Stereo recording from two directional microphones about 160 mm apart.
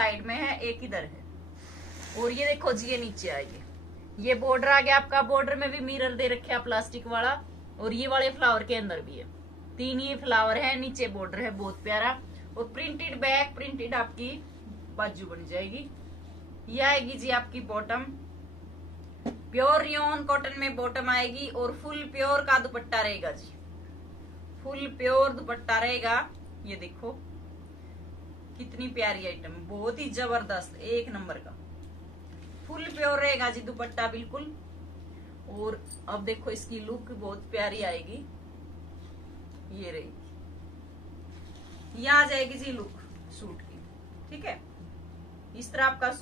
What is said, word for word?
Side में है, एक इधर है। और ये देखो जी, ये नीचे आएगी, ये बॉर्डर आ गया आपका। बॉर्डर में भी मिरर दे रखे है प्लास्टिक वाला, और ये वाले फ्लावर के अंदर भी है। तीन ये फ्लावर है, नीचे बॉर्डर है, बहुत प्यारा। और प्रिंटेड बैक, प्रिंटेड आपकी बाजू बन जाएगी। ये आएगी जी आपकी बॉटम, प्योर रियोन कॉटन में बॉटम आएगी। और फुल प्योर का दुपट्टा रहेगा जी, फुल प्योर दुपट्टा रहेगा। ये देखो कितनी प्यारी आइटम, बहुत ही जबरदस्त, एक नंबर का फुल प्योर रहेगा जी दुपट्टा बिल्कुल। और अब देखो इसकी लुक बहुत प्यारी आएगी, ये रहेगी। ये आ जाएगी जी लुक सूट की, ठीक है। इस तरह आपका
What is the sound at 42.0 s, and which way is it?
Speech, centre (ahead or behind).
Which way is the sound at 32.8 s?
10° right (ahead or behind).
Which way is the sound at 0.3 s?
10° right (ahead or behind).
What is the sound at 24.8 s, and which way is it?
Speech, centre (ahead or behind).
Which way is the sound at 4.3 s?
5° right (ahead or behind).